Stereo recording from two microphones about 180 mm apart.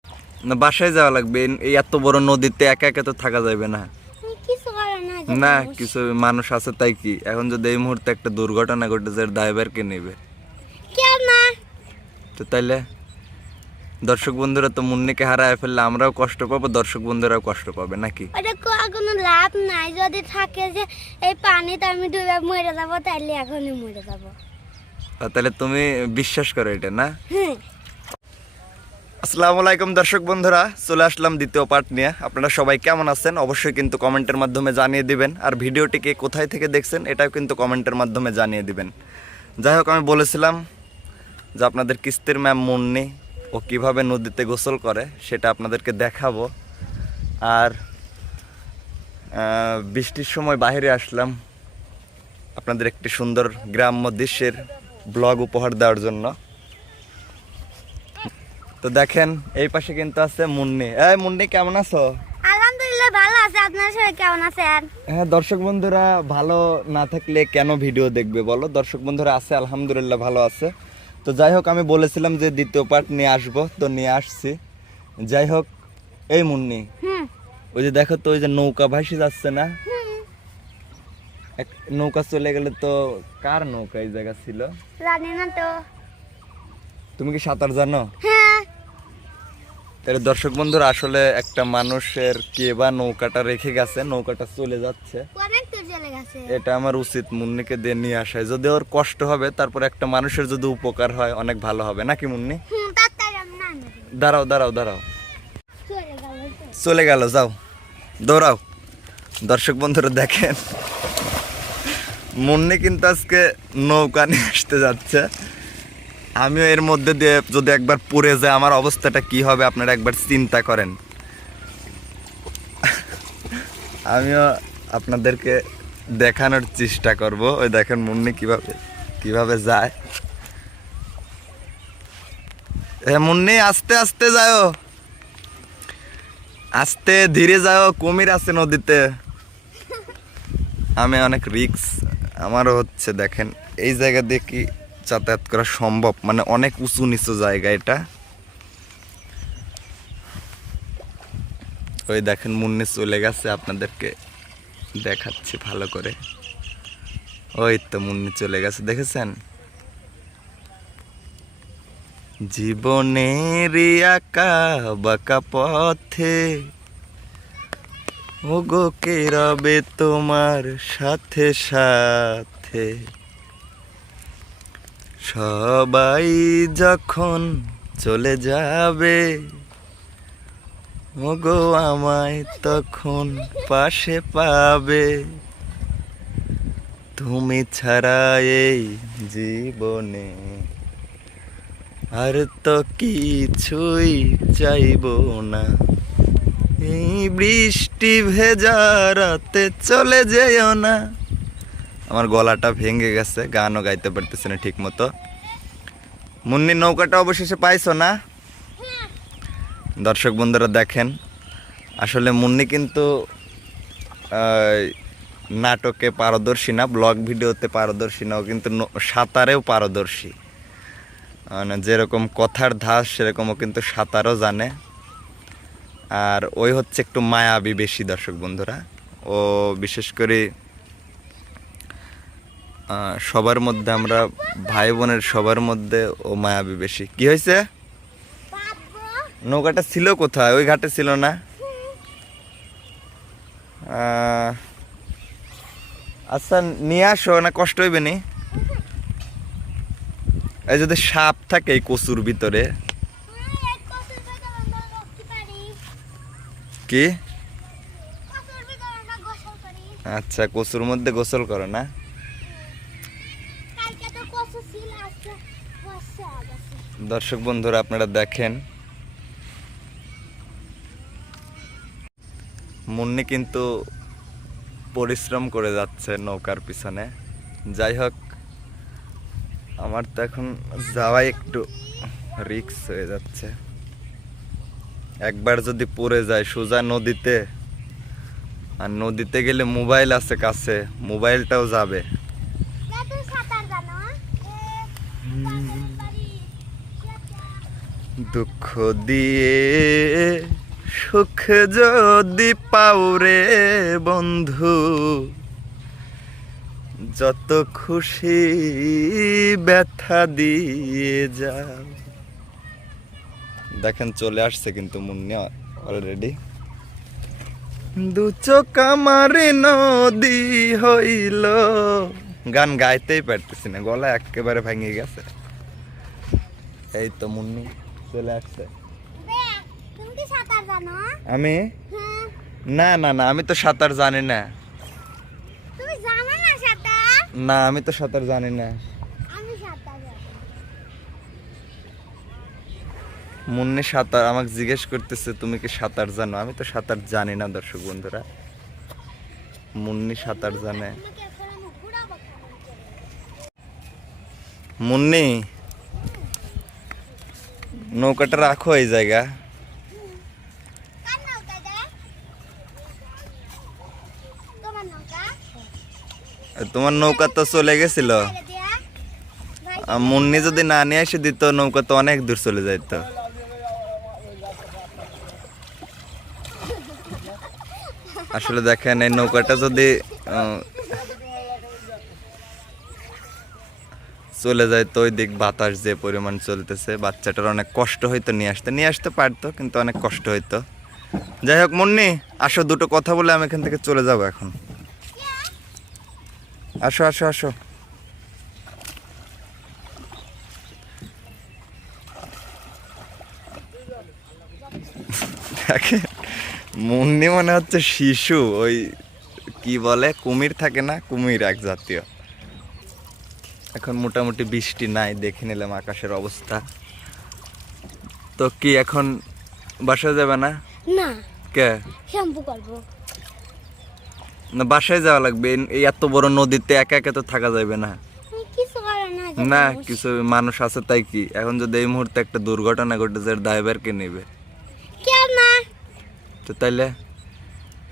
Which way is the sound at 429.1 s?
35° left (ahead or behind).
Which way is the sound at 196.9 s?
Centre (ahead or behind).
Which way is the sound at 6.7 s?
25° left (ahead or behind).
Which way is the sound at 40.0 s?
Centre (ahead or behind).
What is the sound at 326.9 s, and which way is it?
A man's voice, 25° right (ahead or behind).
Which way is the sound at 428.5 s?
10° left (ahead or behind).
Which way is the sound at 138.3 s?
15° right (ahead or behind).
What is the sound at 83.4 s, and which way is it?
Speech, 50° right (ahead or behind).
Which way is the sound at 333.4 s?
Centre (ahead or behind).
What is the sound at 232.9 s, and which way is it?
Speech, 5° right (ahead or behind).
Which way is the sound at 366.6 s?
Centre (ahead or behind).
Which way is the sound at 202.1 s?
5° right (ahead or behind).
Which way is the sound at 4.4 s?
10° left (ahead or behind).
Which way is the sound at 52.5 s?
Centre (ahead or behind).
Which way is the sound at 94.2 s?
30° right (ahead or behind).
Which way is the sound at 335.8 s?
25° left (ahead or behind).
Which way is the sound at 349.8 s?
10° left (ahead or behind).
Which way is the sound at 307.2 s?
10° left (ahead or behind).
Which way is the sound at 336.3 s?
40° left (ahead or behind).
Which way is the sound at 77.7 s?
35° right (ahead or behind).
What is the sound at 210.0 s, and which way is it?
Speech, 5° left (ahead or behind).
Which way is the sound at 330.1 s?
25° right (ahead or behind).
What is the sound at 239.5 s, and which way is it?
Speech, 15° left (ahead or behind).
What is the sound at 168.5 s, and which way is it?
Speech, centre (ahead or behind).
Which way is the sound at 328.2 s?
40° right (ahead or behind).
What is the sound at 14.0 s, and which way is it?
Speech, 5° right (ahead or behind).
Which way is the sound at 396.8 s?
15° right (ahead or behind).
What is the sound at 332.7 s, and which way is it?
Speech, 45° right (ahead or behind).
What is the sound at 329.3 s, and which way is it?
Children playing, 30° right (ahead or behind).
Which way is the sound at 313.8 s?
35° left (ahead or behind).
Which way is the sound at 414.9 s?
10° left (ahead or behind).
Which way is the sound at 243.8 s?
10° left (ahead or behind).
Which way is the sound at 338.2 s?
45° right (ahead or behind).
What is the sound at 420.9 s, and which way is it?
Speech, 5° left (ahead or behind).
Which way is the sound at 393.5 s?
10° right (ahead or behind).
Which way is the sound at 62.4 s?
10° right (ahead or behind).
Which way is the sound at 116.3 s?
15° right (ahead or behind).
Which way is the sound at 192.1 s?
Centre (ahead or behind).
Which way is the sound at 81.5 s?
40° right (ahead or behind).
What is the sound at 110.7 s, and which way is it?
Vehicle, 15° left (ahead or behind).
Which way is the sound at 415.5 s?
10° right (ahead or behind).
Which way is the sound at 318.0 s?
10° left (ahead or behind).